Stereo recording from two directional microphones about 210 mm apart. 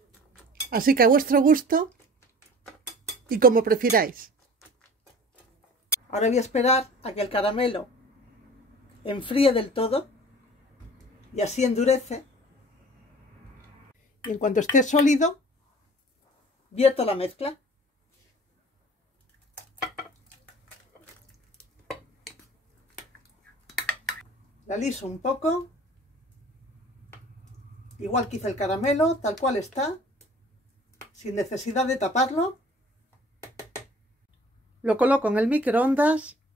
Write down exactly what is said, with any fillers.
Así que a vuestro gusto y como prefiráis. Ahora voy a esperar a que el caramelo enfríe del todo y así endurece. Y en cuanto esté sólido, vierto la mezcla. La aliso un poco, igual que hice el caramelo, tal cual está, sin necesidad de taparlo. Lo coloco en el microondas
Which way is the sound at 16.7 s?
30° left (ahead or behind).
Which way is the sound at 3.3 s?
45° right (ahead or behind).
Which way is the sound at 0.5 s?
45° right (ahead or behind).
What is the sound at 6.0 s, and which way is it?
Speech, 35° left (ahead or behind).